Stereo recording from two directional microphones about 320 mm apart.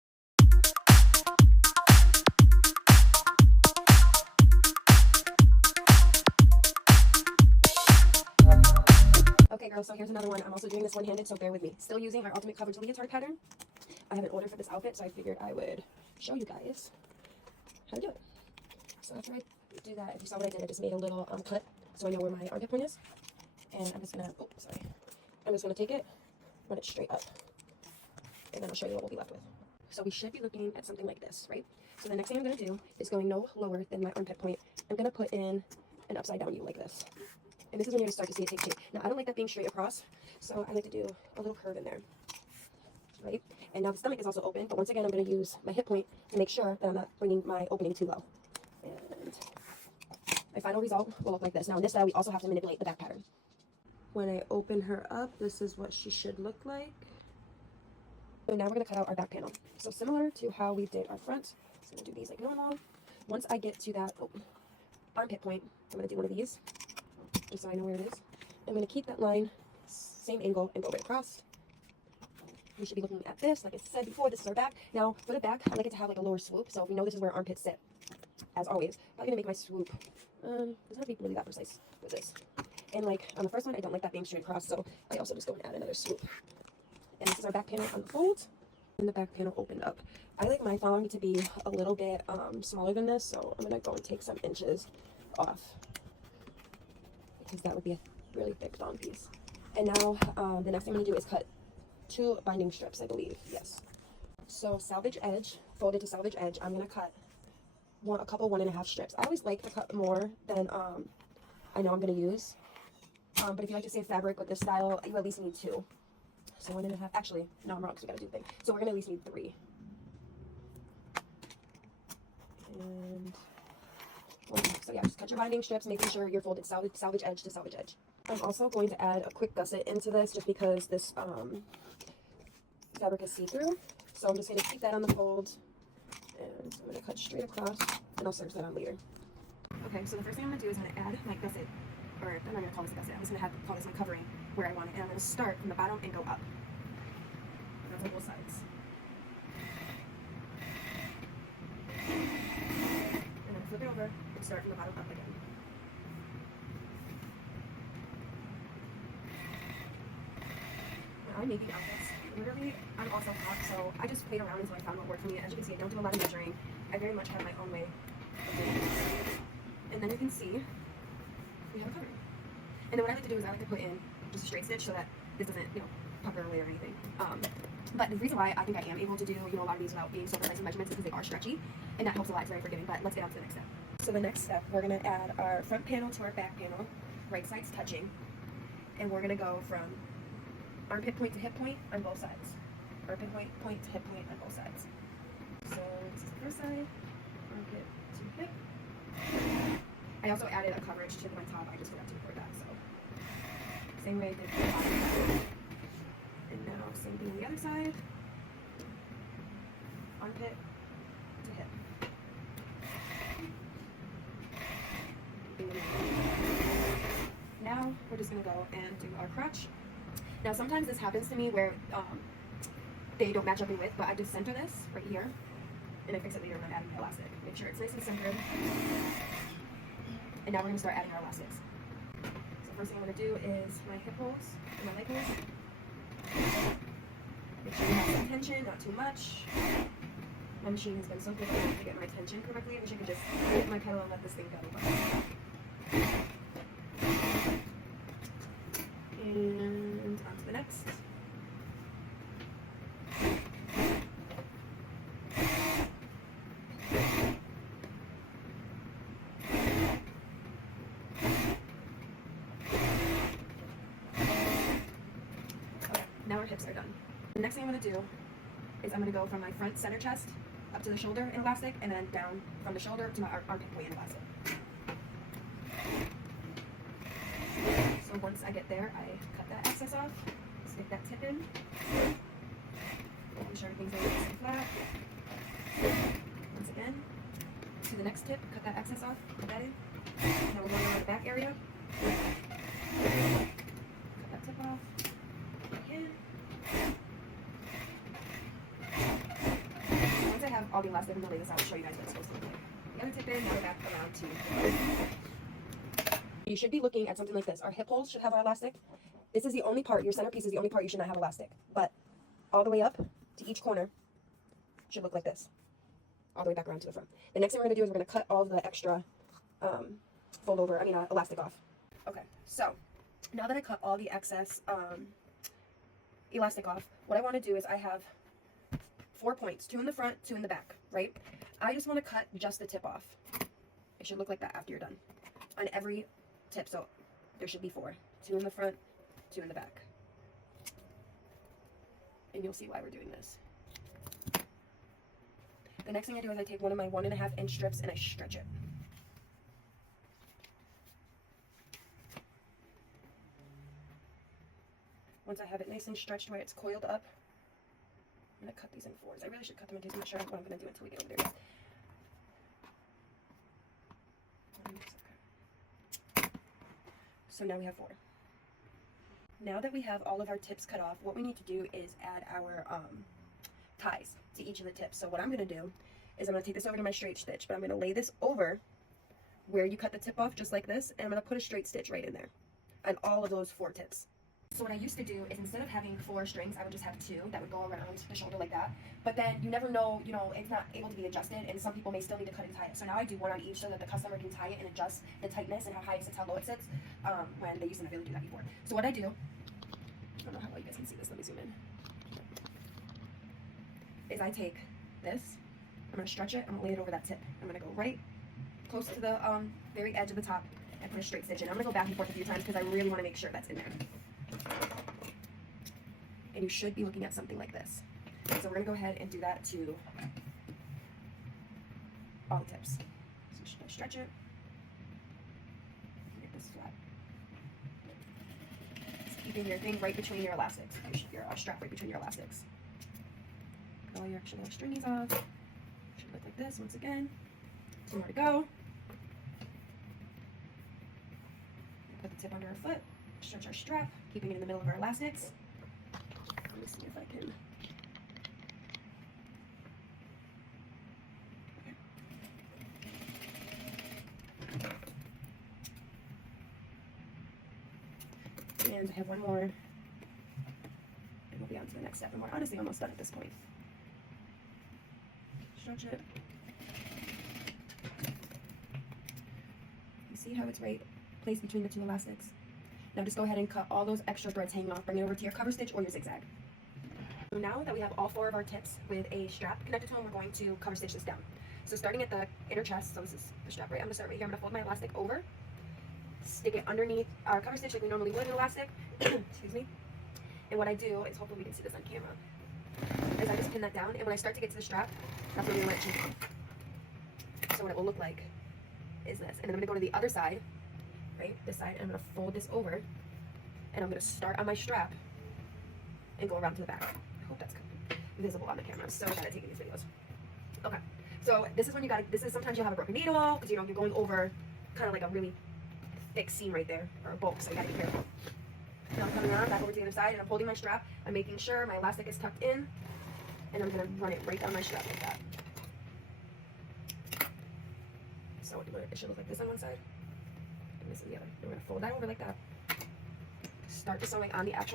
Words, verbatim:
Okay girls, so here's another one. I'm also doing this one-handed, so bear with me. Still using our Ultimate Coverage leotard pattern. I have an order for this outfit, so I figured I would show you guys how to do it. So after I do that, if you saw what I did, I just made a little um, cut so I know where my armpit point is. And I'm just gonna, oh, sorry. I'm just gonna take it, run it straight up, and then I'll show you what we'll be left with. So we should be looking at something like this, right? So the next thing I'm gonna do is going no lower than my armpit point. I'm gonna put in an upside down U like this. And this is when you're going to start to see it take shape. Now, I don't like that being straight across, so I like to do a little curve in there, right? And now the stomach is also open, but once again, I'm going to use my hip point to make sure that I'm not bringing my opening too low. And my final result will look like this. Now, in this style, we also have to manipulate the back pattern. When I open her up, this is what she should look like. So now we're going to cut out our back panel. So similar to how we did our front, so I'm going to do these like normal. Once I get to that oh, armpit point, I'm going to do one of these. So I know where it is. I'm going to keep that line, same angle, and go right across. We should be looking at this. Like I said before, this is our back. Now, for the back, I like it to have like a lower swoop. So we know this is where armpits sit, as always. I'm going to make my swoop. Um, doesn't have to be really that precise with this. And like on the first one, I don't like that being straight across. So I also just go and add another swoop. And this is our back panel unfold. And the back panel opened up. I like my thong to be a little bit um, smaller than this. So I'm going to go and take some inches off, because that would be a really big thong piece. And now um, the next thing I'm going to do is cut two binding strips, I believe. Yes. So salvage edge, folded to salvage edge, I'm going to cut one, a couple one and a half strips. I always like to cut more than um, I know I'm going to use. Um, but if you like to save fabric with this style, you at least need two. So one and a half. Actually, no, I'm wrong because we got to do the thing. So we're going to at least need three. And so yeah, just cut your binding strips, making sure you're folded salvage, salvage edge to salvage edge. I'm also going to add a quick gusset into this just because this um, fabric is see-through. So I'm just going to keep that on the fold, and I'm going to cut straight across, and I'll serge that on later. Okay, so the first thing I'm going to do is I'm going to add my gusset, or I'm not going to call this a gusset, I'm just going to call this my covering where I want it, and I'm going to start from the bottom and go up. And that's on both sides. And then flip it over and start from the bottom up again. Now I'm making outfits literally I'm also hot, so I just played around until I found what worked for me. As you can see, I don't do a lot of measuring. I very much have my own way of doing this. And then you can see we have a covering. And then what I like to do is I like to put in just a straight stitch so that this doesn't, you know, pucker away or anything. Um, but the reason why I think I am able to do, you know, a lot of these without being so precise in measurements is because they are stretchy, and that helps a lot. It's very forgiving. But let's get on to the next step. So the next step, we're going to add our front panel to our back panel, right sides touching, and we're going to go from armpit point to hip point on both sides. Armpit point, point to hip point on both sides. So this is the first side, armpit to hip. I also added a coverage to my top. I just forgot to record that. So same way I did the bottom side. And now same thing on the other side. Armpit to hip. Now we're just going to go and do our crotch. Now sometimes this happens to me where um, they don't match up in width, but I just center this right here, and I fix it later when I'm adding the elastic. Make sure it's nice and centered. And now we're going to start adding our elastics. So first thing I'm going to do is my hip holes and my leg holes. Make sure you have some tension, not too much. My machine has been so good to get my tension correctly. I wish I could just hit my pedal and let this thing go. And on to the next. Okay, now our hips are done. The next thing I'm going to do is I'm going to go from my front center chest up to the shoulder in elastic, and then down from the shoulder to my ar armpit point in elastic. So once I get there, I cut that excess off, stick that tip in, Making sure everything's nice and flat. Once again, to the next tip, cut that excess off, put that in. Now we're going around the back area. Cut that tip off. Again. Once I have all the elastic, I'm going to lay this out and show you guys what it's supposed to look like. The other tip in, now we're back around to. You should be looking at something like this. Our hip holes should have our elastic. This is the only part, your centerpiece is the only part you should not have elastic. But all the way up to each corner should look like this. All the way back around to the front. The next thing we're going to do is we're going to cut all the extra um, fold over, I mean uh, elastic off. Okay, so now that I cut all the excess um, elastic off, what I want to do is I have four points, two in the front, two in the back, right? I just want to cut just the tip off. It should look like that after you're done. On every tip, so there should be four. Two in the front, two in the back. And you'll see why we're doing this. The next thing I do is I take one of my one and a half inch strips and I stretch it. Once I have it nice and stretched where it's coiled up, I'm going to cut these in fours. I really should cut them in twos. I'm not sure what I'm going to do until we get over there. So now we have four. Now that we have all of our tips cut off, what we need to do is add our um, ties to each of the tips. So what I'm going to do is I'm going to take this over to my straight stitch, but I'm going to lay this over where you cut the tip off just like this, and I'm going to put a straight stitch right in there on all of those four tips. So what I used to do is instead of having four strings, I would just have two that would go around the shoulder like that. But then you never know, you know, it's not able to be adjusted, and some people may still need to cut and tie it. So now I do one on each so that the customer can tie it and adjust the tightness and how high it sits, how low it sits, um, when they used to not be able to do that before. So what I do, I don't know how well you guys can see this, let me zoom in, is I take this, I'm going to stretch it, I'm going to lay it over that tip. I'm going to go right close to the um, very edge of the top and put a straight stitch in. I'm going to go back and forth a few times because I really want to make sure that's in there. And you should be looking at something like this. So we're going to go ahead and do that to all the tips. So should I stretch it? Make this flat. Just keeping your thing right between your elastics. Your uh, strap right between your elastics. Cut all your extra little stringies off. Should look like this once again. Two more to go. Put the tip under our foot. Stretch our strap, keeping it in the middle of our elastics. Let me see if I can. Okay. And I have one more, and we'll be on to the next step. And we're honestly almost done at this point. Stretch it. You see how it's right placed between the two elastics? Now just go ahead and cut all those extra threads hanging off. Bring it over to your cover stitch or your zigzag. So now that we have all four of our tips with a strap connected to them, we're going to cover stitch this down. So starting at the inner chest, so this is the strap, right? I'm going to start right here. I'm going to fold my elastic over, stick it underneath our cover stitch like we normally would an elastic. Excuse me. And what I do is, hopefully we can see this on camera, is I just pin that down, and when I start to get to the strap, that's when we let it change off. So what it will look like is this. And then I'm going to go to the other side, right, this side, and I'm going to fold this over, and I'm going to start on my strap and go around to the back. I hope that's visible on the camera. I'm so bad at taking these videos. Okay, so this is when you got to, this is sometimes you'll have a broken needle, because, you know, you're going over kind of like a really thick seam right there, or a bulk, so you got to be careful. Now I'm coming around, back over to the other side, and I'm holding my strap. I'm making sure my elastic is tucked in, and I'm going to run it right down my strap like that. So it should look like this on one side. This is the other. We're going to fold that over like that. Start the sewing on the actual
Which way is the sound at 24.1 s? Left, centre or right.
Centre.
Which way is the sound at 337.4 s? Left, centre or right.
Centre.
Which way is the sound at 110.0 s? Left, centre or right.
Centre.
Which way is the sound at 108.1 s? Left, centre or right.
Centre.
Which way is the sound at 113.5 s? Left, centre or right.
Centre.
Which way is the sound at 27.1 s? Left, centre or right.
Centre.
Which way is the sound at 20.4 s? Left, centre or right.
Centre.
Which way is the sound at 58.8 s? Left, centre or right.
Centre.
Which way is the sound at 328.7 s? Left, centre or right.
Centre.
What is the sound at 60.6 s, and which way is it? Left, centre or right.
Speech, centre.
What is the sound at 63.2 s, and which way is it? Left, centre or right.
Speech, centre.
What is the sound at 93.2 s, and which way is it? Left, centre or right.
Speech, centre.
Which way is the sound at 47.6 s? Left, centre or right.
Centre.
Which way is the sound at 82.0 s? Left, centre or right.
Centre.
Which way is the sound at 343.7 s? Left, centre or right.
Centre.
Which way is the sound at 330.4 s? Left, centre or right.
Centre.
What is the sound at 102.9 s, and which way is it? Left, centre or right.
Speech, centre.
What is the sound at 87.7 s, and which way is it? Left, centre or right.
Speech, centre.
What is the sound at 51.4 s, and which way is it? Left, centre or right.
Speech, centre.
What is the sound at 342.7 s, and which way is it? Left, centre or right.
Speech, centre.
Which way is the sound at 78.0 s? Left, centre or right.
Centre.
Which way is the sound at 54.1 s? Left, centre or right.
Centre.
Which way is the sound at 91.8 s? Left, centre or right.
Centre.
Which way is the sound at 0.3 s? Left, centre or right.
Centre.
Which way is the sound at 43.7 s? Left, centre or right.
Centre.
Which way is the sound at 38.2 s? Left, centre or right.
Centre.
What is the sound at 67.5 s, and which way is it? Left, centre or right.
Speech, centre.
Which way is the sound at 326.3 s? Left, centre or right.
Centre.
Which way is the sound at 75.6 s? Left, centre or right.
Centre.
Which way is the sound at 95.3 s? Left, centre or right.
Centre.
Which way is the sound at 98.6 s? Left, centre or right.
Centre.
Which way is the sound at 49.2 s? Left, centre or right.
Centre.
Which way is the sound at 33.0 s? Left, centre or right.
Centre.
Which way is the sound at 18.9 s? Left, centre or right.
Centre.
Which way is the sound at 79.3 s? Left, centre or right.
Centre.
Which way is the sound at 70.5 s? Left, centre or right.
Centre.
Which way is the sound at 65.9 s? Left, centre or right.
Centre.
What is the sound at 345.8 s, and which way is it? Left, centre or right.
Speech, centre.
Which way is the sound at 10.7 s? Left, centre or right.
Centre.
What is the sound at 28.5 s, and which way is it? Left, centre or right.
Speech, centre.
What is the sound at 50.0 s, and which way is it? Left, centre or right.
Biting, centre.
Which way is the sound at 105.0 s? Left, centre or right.
Centre.